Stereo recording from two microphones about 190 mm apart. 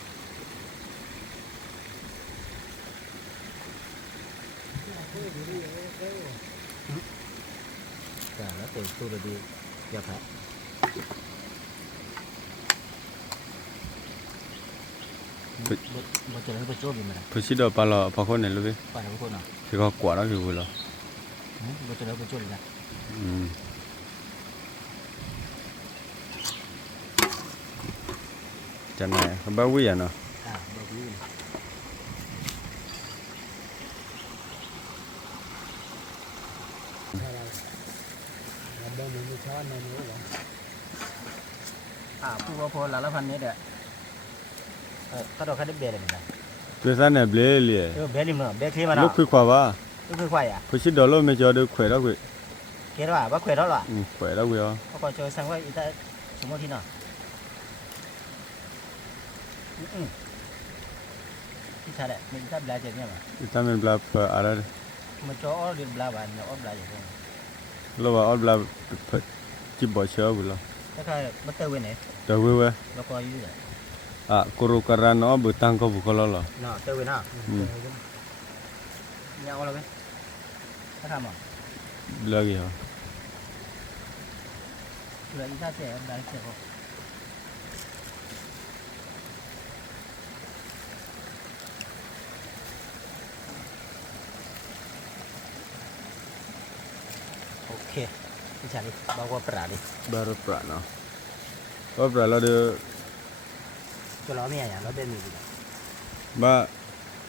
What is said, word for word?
Cả từ tôi là đi gặp hả? Mà chờ nó phải chốt gì mà này? Phải xí đồ ba lò ba con này luôn đi. Ba con nào? Thì có quả đó thì vừa rồi. Mà chờ nó phải chốt gì này? Ừ. Chả này không bao quý à nó? À bao quý. À,ผู้ว่าพอละละพันนี้เด้อเออก็ดอกคันได้เบลเลยนะเบลซ่าเนี่ยเบลเลยเออเบลลิมเนาะเบลคลีมาเนาะลูกคุยขวาว่าลูกคุยขวาอ่ะผู้ชิดดอลโลไม่จอดูขวยแล้วคุยเกี่ยวว่าว่าขวยแล้วหรออืมขวยแล้วคุยอ๋อเขาก็เจอสั่งว่าอีตาสมมติที่เนาะอืมที่ท่าแหละมีอีตาบลาเจ็ดเนี่ยมั้ยอีตาเป็นบลาอะไรมันจอออดิบลาบ้านเนี่ยออบลาอย่างเงี้ยแล้วว่าออบลาจิบบ่อเชื้อบุหรี่ก็คือบัตเตอร์เวเนี่ยเตอร์เวเวแล้วก็ยืดอ่ะกุรุการานอ๋อบุตังก็บุกแล้วเหรอเนาะเตอร์เวน่ะเนี่ยเอาอะไรไหมถ้าทำอ่ะเลิกเหรอเลิกอีท่าเสียได้เสียก็โอเคนี่ฉันนี่บอกว่าปลาดิบาร์ปลาเนาะว่าปลาเราเดือจะล้อเมียอย่างเราเดินมีดิบ้า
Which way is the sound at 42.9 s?
15° right (ahead or behind).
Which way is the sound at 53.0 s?
Centre (ahead or behind).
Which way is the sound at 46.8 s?
20° left (ahead or behind).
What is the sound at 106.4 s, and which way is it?
Speech, 40° left (ahead or behind).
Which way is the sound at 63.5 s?
20° left (ahead or behind).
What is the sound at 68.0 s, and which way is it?
Speech, 25° left (ahead or behind).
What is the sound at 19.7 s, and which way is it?
Speech, 5° left (ahead or behind).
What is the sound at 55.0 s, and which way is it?
Speech, 5° left (ahead or behind).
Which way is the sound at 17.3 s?
5° left (ahead or behind).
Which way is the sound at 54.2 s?
20° left (ahead or behind).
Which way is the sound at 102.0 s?
25° left (ahead or behind).